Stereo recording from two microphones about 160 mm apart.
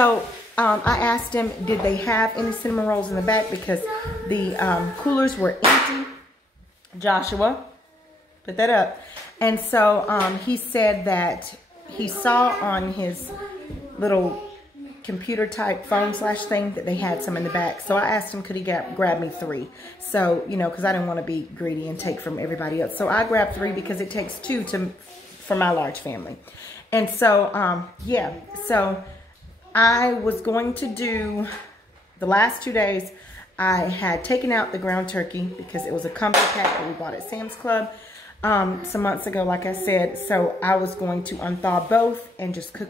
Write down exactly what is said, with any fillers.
So um, I asked him, did they have any cinnamon rolls in the back, because the um, coolers were empty. Joshua, put that up. And so um, he said that he saw on his little computer type phone slash thing that they had some in the back. So I asked him, could he get, grab me three? So, you know, because I didn't want to be greedy and take from everybody else. So I grabbed three because it takes two to for my large family. And so, um, yeah, so I was going to do the last two days. I had taken out the ground turkey because it was a combo pack that we bought at Sam's Club um, some months ago, like I said. So I was going to unthaw both and just cook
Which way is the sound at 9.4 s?
15° left (ahead or behind).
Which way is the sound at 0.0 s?
10° left (ahead or behind).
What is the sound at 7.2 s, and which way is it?
Speech, 20° left (ahead or behind).